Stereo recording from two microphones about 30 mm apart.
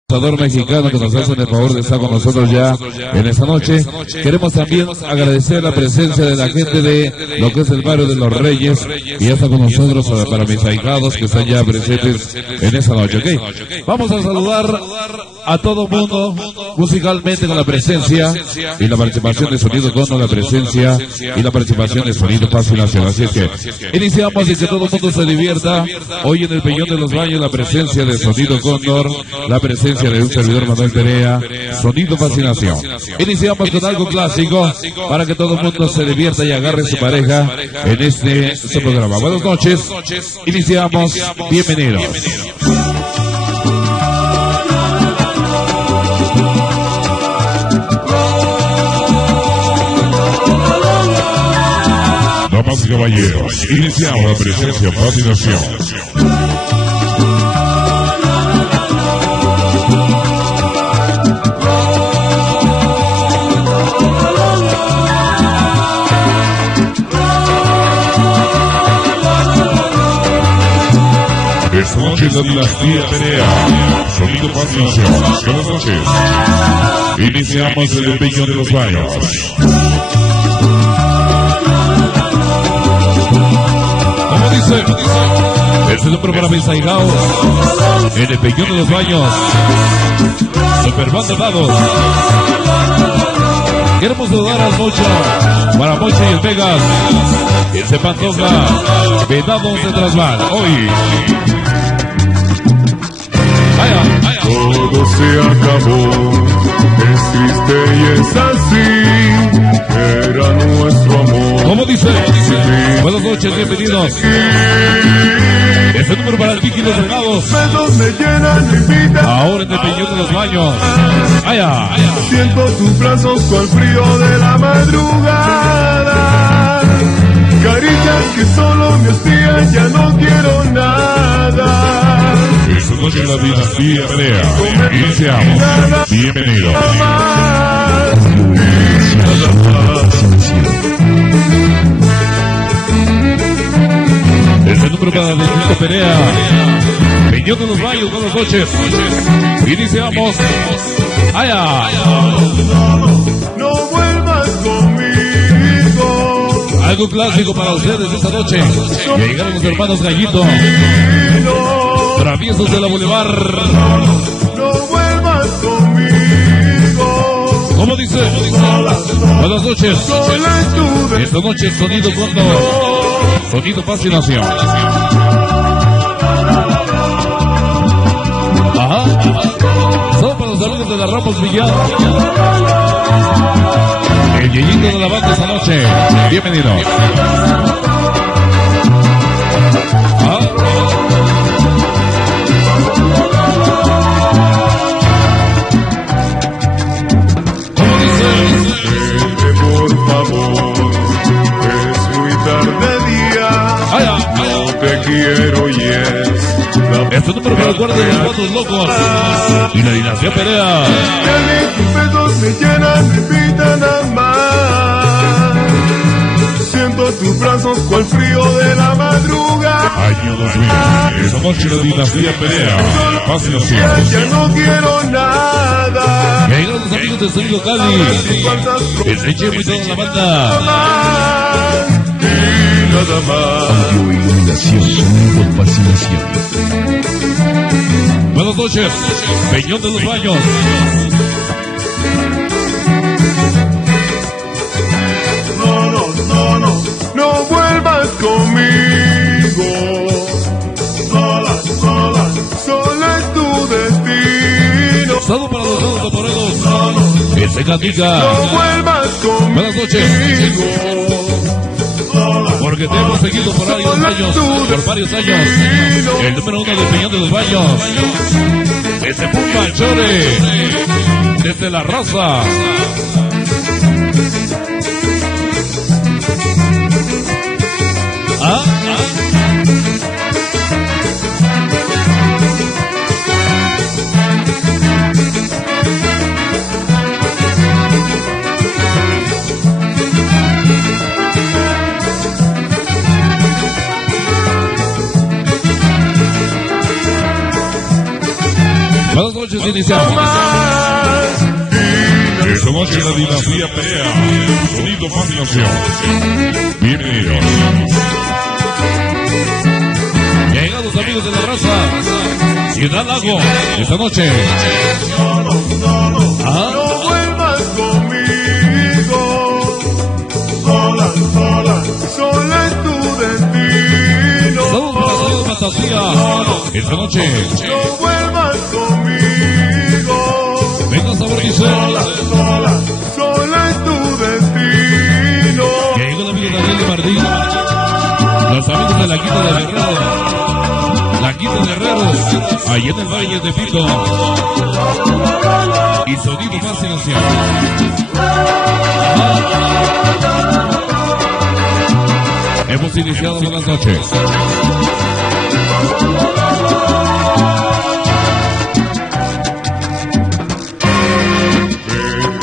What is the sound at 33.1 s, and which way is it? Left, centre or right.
A man's voice, centre.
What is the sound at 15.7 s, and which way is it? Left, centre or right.
A man's voice, right.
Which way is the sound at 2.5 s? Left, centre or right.
Centre.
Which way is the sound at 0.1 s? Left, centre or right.
Centre.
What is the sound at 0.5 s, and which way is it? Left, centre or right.
A man's voice, right.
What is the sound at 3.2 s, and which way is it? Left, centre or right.
A man's voice, right.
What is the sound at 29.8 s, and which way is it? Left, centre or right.
Speech, right.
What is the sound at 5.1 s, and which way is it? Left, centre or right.
A man's voice, centre.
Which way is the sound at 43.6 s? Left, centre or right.
Right.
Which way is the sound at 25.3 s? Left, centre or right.
Centre.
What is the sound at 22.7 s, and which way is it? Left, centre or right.
A man's voice, centre.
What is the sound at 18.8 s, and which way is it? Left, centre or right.
A man's voice, right.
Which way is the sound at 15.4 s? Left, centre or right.
Centre.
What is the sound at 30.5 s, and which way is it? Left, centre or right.
A man's voice, centre.